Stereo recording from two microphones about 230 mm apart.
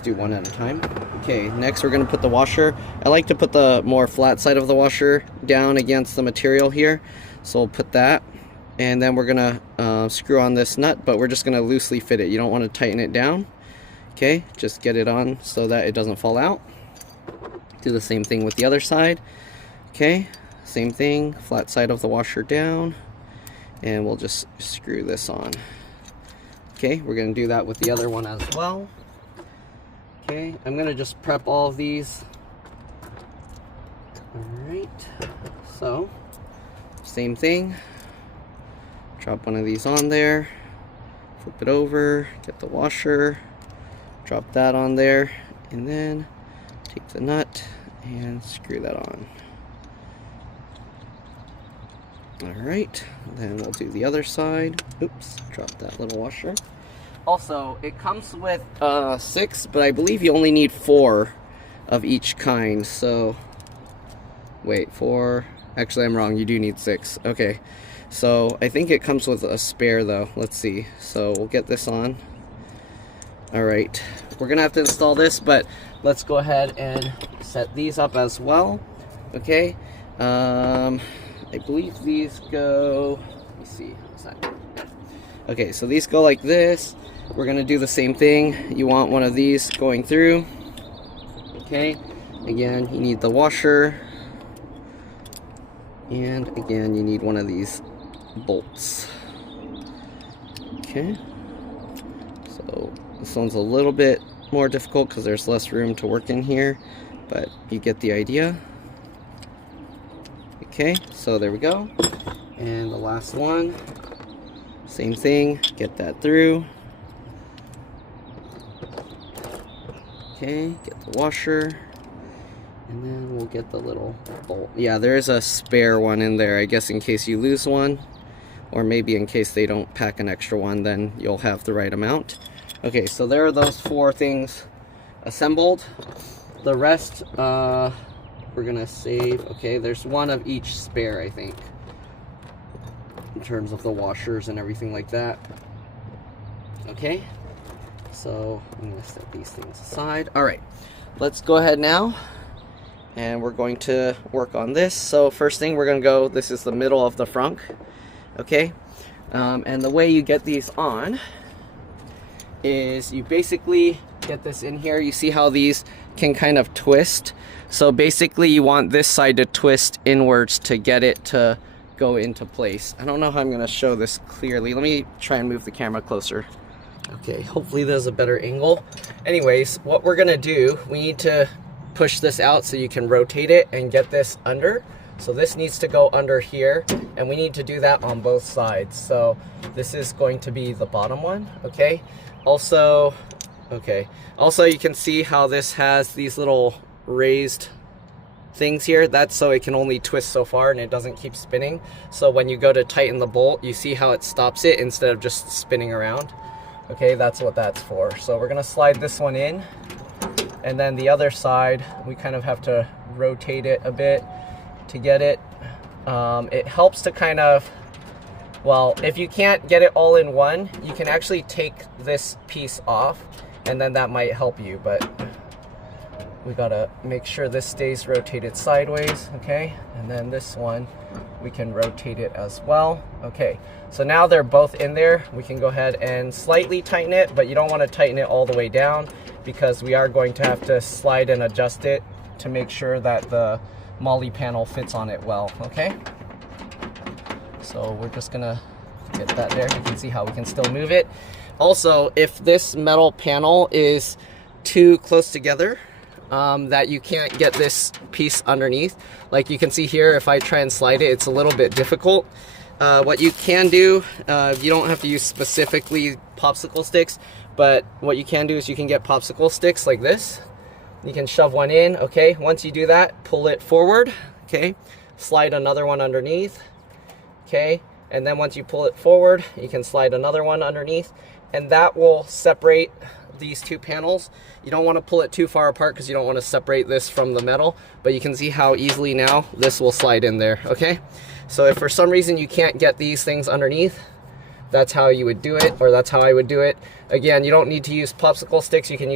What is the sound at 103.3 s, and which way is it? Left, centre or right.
Speech, left.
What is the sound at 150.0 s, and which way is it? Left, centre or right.
Speech, left.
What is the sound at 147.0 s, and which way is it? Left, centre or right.
Speech, centre.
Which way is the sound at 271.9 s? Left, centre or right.
Right.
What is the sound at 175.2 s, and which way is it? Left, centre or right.
Speech, right.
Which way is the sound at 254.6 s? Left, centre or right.
Right.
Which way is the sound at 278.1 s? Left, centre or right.
Right.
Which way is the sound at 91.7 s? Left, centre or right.
Left.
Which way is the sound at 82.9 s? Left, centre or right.
Left.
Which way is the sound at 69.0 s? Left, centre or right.
Left.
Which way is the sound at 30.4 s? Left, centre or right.
Left.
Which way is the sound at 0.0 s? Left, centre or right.
Left.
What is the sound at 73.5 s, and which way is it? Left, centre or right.
Speech, left.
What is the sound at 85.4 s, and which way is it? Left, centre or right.
Speech, left.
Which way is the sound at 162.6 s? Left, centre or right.
Right.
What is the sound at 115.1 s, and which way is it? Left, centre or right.
Speech, left.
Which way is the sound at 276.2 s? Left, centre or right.
Right.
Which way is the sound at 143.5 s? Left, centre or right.
Left.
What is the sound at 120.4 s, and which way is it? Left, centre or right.
Speech, left.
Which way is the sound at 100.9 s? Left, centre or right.
Left.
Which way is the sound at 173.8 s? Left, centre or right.
Right.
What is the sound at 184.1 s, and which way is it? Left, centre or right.
Speech, right.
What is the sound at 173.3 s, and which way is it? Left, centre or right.
Speech, right.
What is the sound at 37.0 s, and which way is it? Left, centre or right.
Speech, left.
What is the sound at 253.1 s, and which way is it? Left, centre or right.
Speech, right.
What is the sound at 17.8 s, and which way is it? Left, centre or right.
Speech, left.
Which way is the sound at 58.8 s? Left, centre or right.
Centre.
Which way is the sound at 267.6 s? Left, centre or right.
Right.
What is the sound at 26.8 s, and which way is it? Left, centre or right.
Speech, left.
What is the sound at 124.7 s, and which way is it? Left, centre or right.
Speech, left.